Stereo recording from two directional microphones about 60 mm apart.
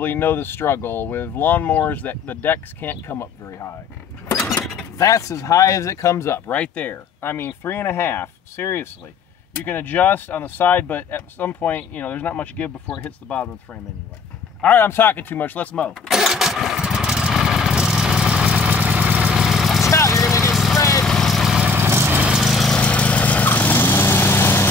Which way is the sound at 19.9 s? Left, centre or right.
Left.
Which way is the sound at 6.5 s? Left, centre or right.
Left.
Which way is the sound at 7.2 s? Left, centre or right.
Left.